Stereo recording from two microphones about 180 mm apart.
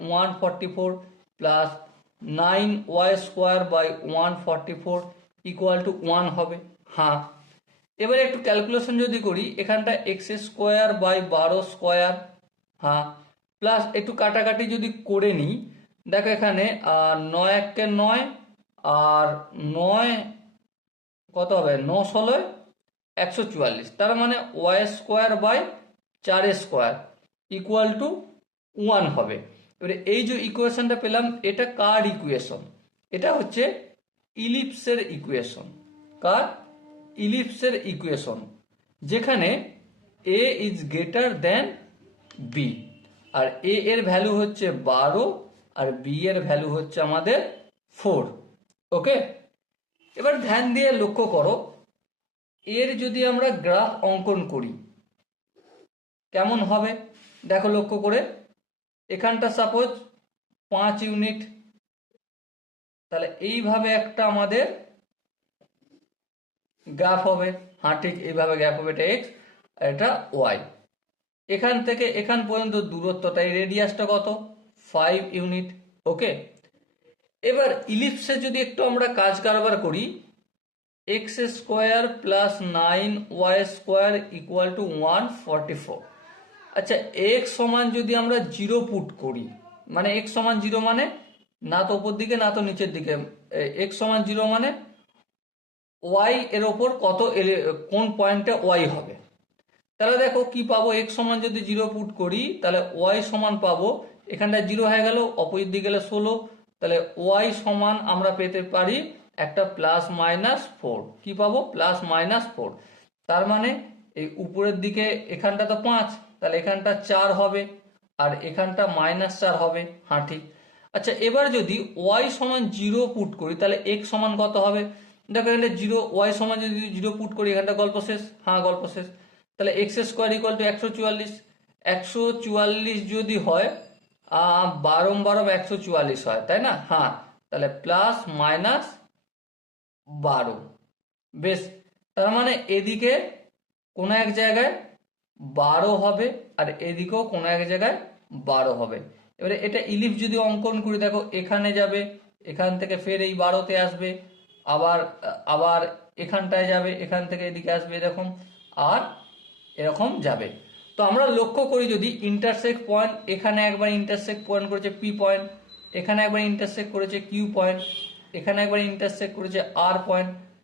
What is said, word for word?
one forty-four plus nine y square by one forty-four equal to one হবে। হ্যাঁ, এবারে একটু ক্যালকুলেশন যদি করি, এখানটা এক্স স্কোয়ার বাই বারো স্কোয়ার, হ্যাঁ, প্লাস একটু কাটাকাটি যদি করে নিই, দেখো এখানে নয় এককে নয় আর নয় কত হবে, ন ষোলোয় একশো চুয়াল্লিশ, তার মানে ওয়াই স্কোয়ার বাই চার স্কোয়ার ইকুয়াল টু ওয়ান হবে। এবারে এই যে ইকুয়েশনটা পেলাম, এটা কার ইকুয়েশন? এটা হচ্ছে ইলিপসের ইকুয়েশন। কার? ইলিপসের ইকুয়েশন, যেখানে এ ইজ গ্রেটার দেন বি, আর এ এর ভ্যালু হচ্ছে বারো আর বি এর ভ্যালু হচ্ছে আমাদের ফোর। ওকে, এবার ধ্যান দিয়ে লক্ষ্য করো, এর যদি আমরা গ্রাফ অঙ্কন করি কেমন হবে দেখো লক্ষ্য করে। এখানটা সাপোজ পাঁচ ইউনিট, তাহলে এইভাবে একটা আমাদের গ্রাফ হবে। হ্যাঁ, ঠিক এইভাবে গ্রাফ হবে, এটা এক্স আর এটা ওয়াই। এখান থেকে এখান পর্যন্ত দূরত্ব, তাই রেডিয়াসটা কত, ফাইভ ইউনিট। ওকে, এবার ইলিপসে যদি একটু আমরা কাজ কারবার করি, x square plus nine Y square equal to one forty four. আচ্ছা, এক্স সমান যদি আমরা জিরো পুট করি, মানে এক্স সমান জিরো মানে না তো উপর দিকে না তো নিচের দিকে, এক্স সমান জিরো মানে ওয়াই এর ওপর কত কোন পয়েন্টে ওয়াই হবে। তাহলে দেখো কি পাবো, এক্স সমান যদি জিরো পুট করি তাহলে ওয়াই সমান পাবো, এখানটা জিরো হয়ে গেল, অপোজিট দিকে গেলে ষোলো, তাহলে ওয়াই সমান আমরা পেতে পারি একটা প্লাস মাইনাস ফোর। কি পাবো? Plus minus four. তার মানে এই উপরের দিকে এখানটা তো পাঁচ, তাহলে এখানটা চার হবে আর এখানটা মাইনাস চার হবে। হ্যাঁ, ঠিক। আচ্ছা, এবার যদি ওয়াই সমান জিরো পুট করি তাহলে এক্স সমান কত হবে? দেখো এখানে জিরো, ওয়াই সমান যদি জিরো পুট করি এখানটা গল্প শেষ। হ্যাঁ, গল্প শেষ। তাহলে এক্স স্কোয়ার ইকুয়াল টু একশো চুয়াল্লিশ। একশো চুয়াল্লিশ যদি হয়, বারো বারো একশো চুয়াল্লিশ হয়, তাই না? হ্যাঁ, তাহলে প্লাস মাইনাস বারো। বেশ, তার মানে এদিকে কোনো এক জায়গায় বারো হবে আর এদিকেও কোনো এক জায়গায় বারো হবে। এবারে এটা ইলিপস যদি অঙ্কন করি, দেখো এখানে যাবে, এখান থেকে ফের এই বারোতে আসবে, আবার আবার এখানটায় যাবে, এখান থেকে এদিকে আসবে এরকম, আর এরকম যাবে। তো আমরা লক্ষ্য করি যদি ইন্টারসেক্ট পয়েন্ট, এখানে একবার ইন্টারসেক্ট পয়েন্ট করেছে পি পয়েন্ট, এখানে একবার ইন্টারসেক্ট করেছে কিউ পয়েন্ট, এখানে একবার ইন্টারসেক্ট করেছে আর পয়েন্ট,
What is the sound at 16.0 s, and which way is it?
Speech, 45° left (ahead or behind).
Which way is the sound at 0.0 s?
45° left (ahead or behind).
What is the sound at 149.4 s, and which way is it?
A man's voice, 45° left (ahead or behind).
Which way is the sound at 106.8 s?
40° left (ahead or behind).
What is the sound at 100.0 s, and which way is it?
Speech, 45° left (ahead or behind).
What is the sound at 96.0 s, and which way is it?
A man's voice, 45° left (ahead or behind).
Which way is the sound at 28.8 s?
40° left (ahead or behind).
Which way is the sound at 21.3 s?
40° left (ahead or behind).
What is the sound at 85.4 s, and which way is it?
A man's voice, 45° left (ahead or behind).